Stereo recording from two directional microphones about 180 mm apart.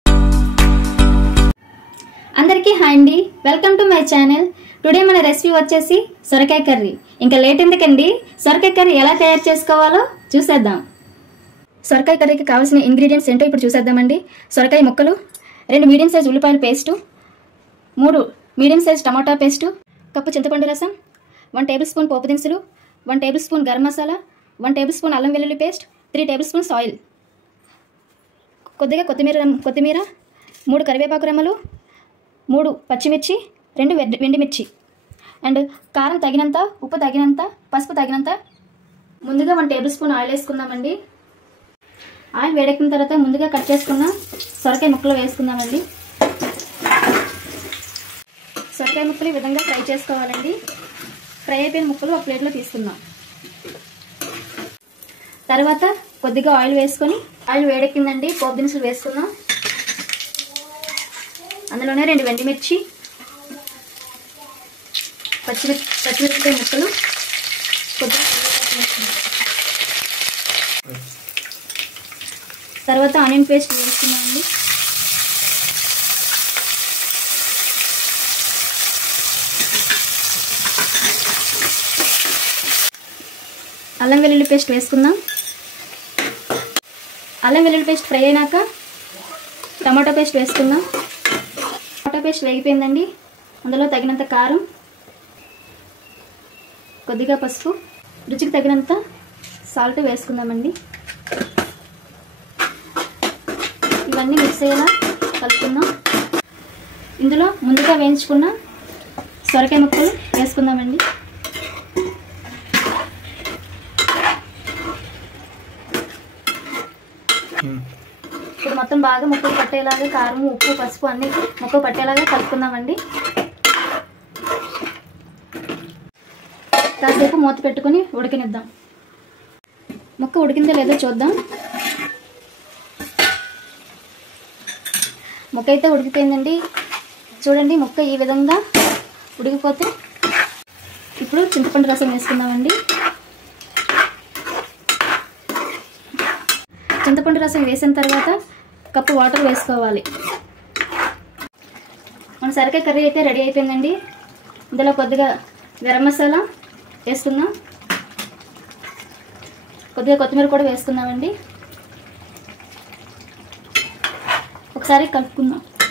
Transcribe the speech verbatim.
అందరికీ హాయ్ అండి, welcome to my channel. Today మన రెసిపీ వచ్చేసి సొరకాయ కర్రీ. ఇంకా లేట్ ఎందుకండి, సొరకాయ కర్రీ ఎలా తయారు చేసుకోవాలో చూసేద్దాం. సొరకాయ కర్రీకి కావాల్సిన ఇంగ్రీడియంట్స్ ఏంటో ఇప్పుడు చూసేద్దామండి. సొరకాయ ముక్కలు, రెండు మీడియం సైజ్ ఉల్లిపాయల పేస్టు, మూడు మీడియం సైజ్ టమాటా పేస్టు, కప్పు చింతపండు రసం, వన్ టేబుల్ స్పూన్ పోపు దినుసులు, one table spoon garam masala, one table spoon అల్లం వెల్లుల్లి paste, three table spoons oil, కొద్దిగా కొత్తిమీర కొత్తిమీర మూడు కరివేపాకు రెమ్మలు, మూడు పచ్చిమిర్చి, రెండు వెండిమిర్చి, అండ్ కారం తగినంత, ఉప్పు తగినంత, పసుపు తగినంత. ముందుగా వన్ టేబుల్ స్పూన్ ఆయిల్ వేసుకుందామండి. ఆయిల్ వేడెక్కిన తర్వాత ముందుగా కట్ చేసుకున్న సొరకాయ ముక్కలు వేసుకుందామండి. సొరకాయ ముక్కలు ఈ విధంగా ఫ్రై చేసుకోవాలండి. ఫ్రై అయిపోయిన ముక్కలు ఒక ప్లేట్లో తీసుకుందాం. తర్వాత కొద్దిగా ఆయిల్ వేసుకొని, ఆయిల్ వేడెక్కిందండి, పోపు దినుసులు వేసుకుందాం. అందులోనే రెండు వెండిమిర్చి, పచ్చిమిర్చి పచ్చిమిరపకాయ ముక్కలు, కొద్దిగా తర్వాత ఆనియన్ పేస్ట్ వేసుకున్నామండి. అల్లం వెల్లుల్లి పేస్ట్ వేసుకుందాం. అల్లం వెల్లుల్లి పేస్ట్ ఫ్రై అయినాక టమాటా పేస్ట్ వేసుకుందాం. టమాటా పేస్ట్ వేగిపోయిందండి. అందులో తగినంత కారం, కొద్దిగా పసుపు, రుచికి తగినంత సాల్ట్ వేసుకుందామండి. ఇవన్నీ మిక్స్ అయ్యేలా కలుపుకుందాం. ఇందులో ముందుగా వేయించుకున్న సొరకాయ ముక్కలు వేసుకుందామండి. ఇప్పుడు మొత్తం బాగా ముక్కలు పట్టేలాగా కారం, ఉప్పు, పసుపు అన్నీ ముక్కలు పట్టేలాగా కలుపుకుందామండి. కాసేపు మూత పెట్టుకుని ఉడికినిద్దాం. ముక్క ఉడికిందో లేదో చూద్దాం. ముక్క అయితే ఉడికిపోయిందండి. చూడండి, ముక్క ఈ విధంగా ఉడికిపోతే ఇప్పుడు చింతపండు రసం వేసుకుందామండి. చింతపండు రసం వేసిన తర్వాత కప్పు వాటర్ వేసుకోవాలి. మన సొరకాయ కర్రీ అయితే రెడీ అయిపోయిందండి. ఇందులో కొద్దిగా గరం మసాలా వేసుకుందాం. కొద్దిగా కొత్తిమీర కూడా వేసుకుందామండి. ఒకసారి కలుపుకుందాం.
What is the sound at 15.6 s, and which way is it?
A woman's voice, 30° right (ahead or behind).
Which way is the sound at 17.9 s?
30° right (ahead or behind).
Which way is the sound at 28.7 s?
50° right (ahead or behind).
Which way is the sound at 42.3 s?
30° right (ahead or behind).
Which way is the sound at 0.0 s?
Centre (ahead or behind).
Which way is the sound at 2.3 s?
25° right (ahead or behind).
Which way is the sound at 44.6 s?
30° right (ahead or behind).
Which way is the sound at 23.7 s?
40° right (ahead or behind).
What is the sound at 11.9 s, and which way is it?
A woman's voice, 55° right (ahead or behind).